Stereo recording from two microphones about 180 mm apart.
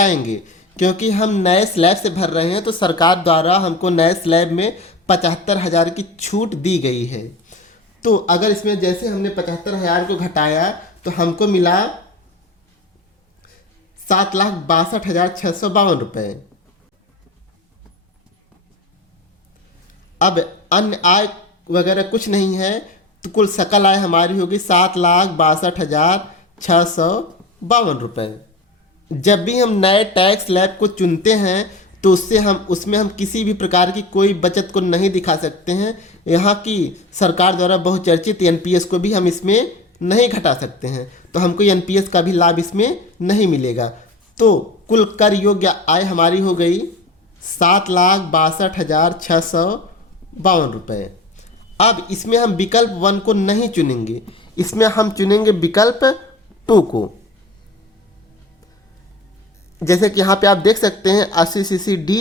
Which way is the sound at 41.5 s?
45° left (ahead or behind).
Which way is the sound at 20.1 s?
45° left (ahead or behind).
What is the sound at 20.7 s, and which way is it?
Speech, 45° left (ahead or behind).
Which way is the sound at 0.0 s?
40° left (ahead or behind).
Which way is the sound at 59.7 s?
15° left (ahead or behind).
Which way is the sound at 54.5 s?
15° left (ahead or behind).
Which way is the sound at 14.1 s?
45° left (ahead or behind).